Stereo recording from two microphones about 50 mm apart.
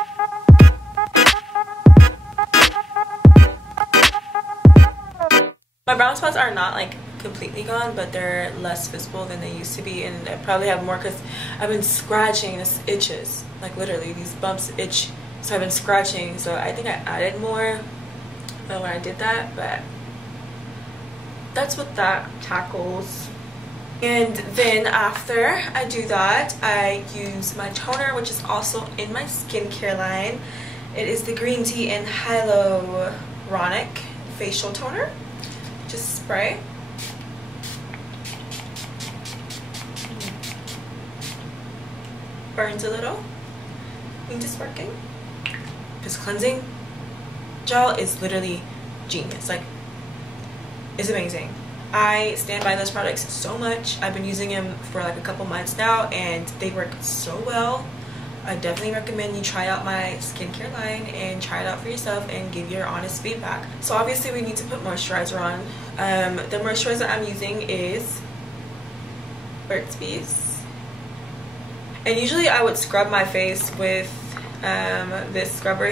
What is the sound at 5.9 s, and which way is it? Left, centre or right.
A woman's voice, centre.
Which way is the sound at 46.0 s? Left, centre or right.
Centre.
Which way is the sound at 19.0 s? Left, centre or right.
Left.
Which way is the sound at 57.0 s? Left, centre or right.
Centre.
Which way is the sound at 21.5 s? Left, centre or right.
Centre.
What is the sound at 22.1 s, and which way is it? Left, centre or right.
A woman's voice, centre.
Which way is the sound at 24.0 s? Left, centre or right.
Centre.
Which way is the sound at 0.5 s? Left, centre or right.
Centre.